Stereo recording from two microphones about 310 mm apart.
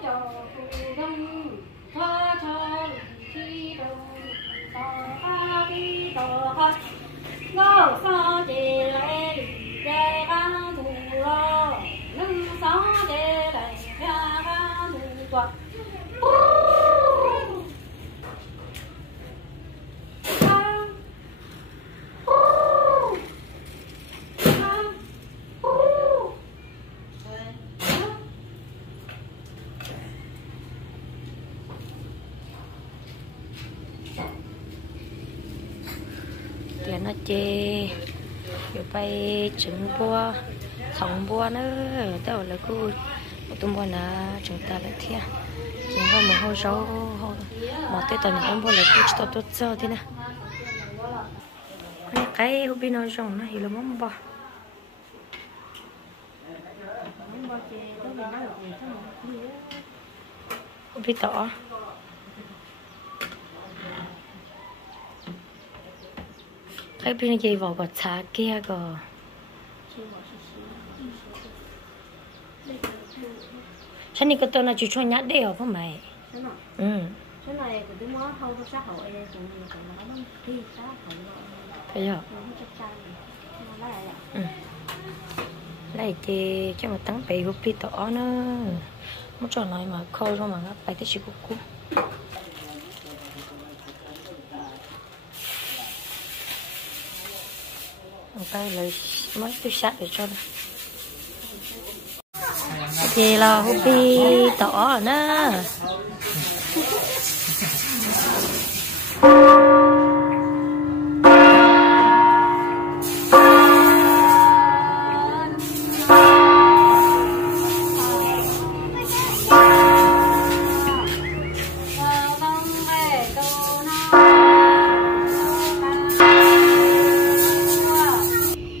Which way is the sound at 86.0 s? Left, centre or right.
Centre.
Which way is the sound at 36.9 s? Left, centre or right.
Centre.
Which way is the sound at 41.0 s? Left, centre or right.
Centre.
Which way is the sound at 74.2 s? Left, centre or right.
Centre.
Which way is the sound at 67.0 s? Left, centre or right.
Centre.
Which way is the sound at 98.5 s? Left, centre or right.
Centre.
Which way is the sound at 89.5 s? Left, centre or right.
Centre.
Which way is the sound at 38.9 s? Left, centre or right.
Centre.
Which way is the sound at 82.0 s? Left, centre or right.
Centre.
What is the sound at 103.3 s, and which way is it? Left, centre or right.
Speech, centre.